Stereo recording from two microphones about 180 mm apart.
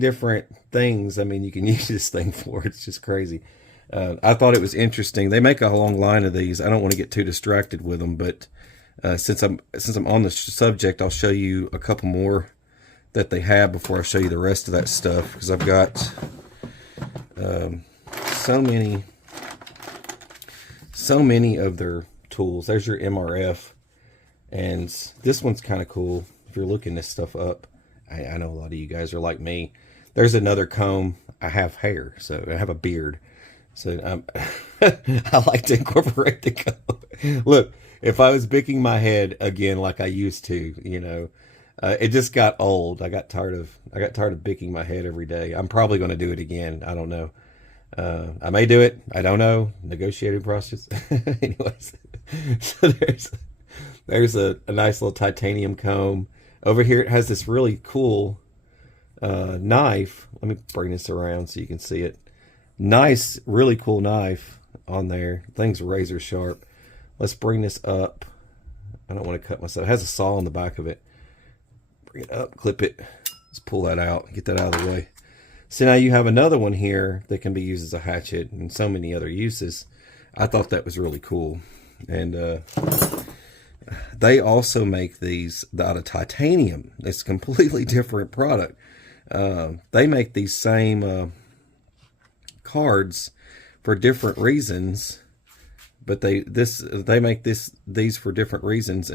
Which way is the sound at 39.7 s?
40° left (ahead or behind).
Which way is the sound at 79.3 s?
50° left (ahead or behind).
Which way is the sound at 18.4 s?
60° left (ahead or behind).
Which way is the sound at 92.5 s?
60° left (ahead or behind).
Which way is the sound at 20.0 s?
10° right (ahead or behind).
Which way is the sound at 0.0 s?
45° left (ahead or behind).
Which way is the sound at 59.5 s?
45° left (ahead or behind).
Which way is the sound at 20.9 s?
65° left (ahead or behind).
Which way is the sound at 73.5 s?
55° left (ahead or behind).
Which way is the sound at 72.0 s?
40° left (ahead or behind).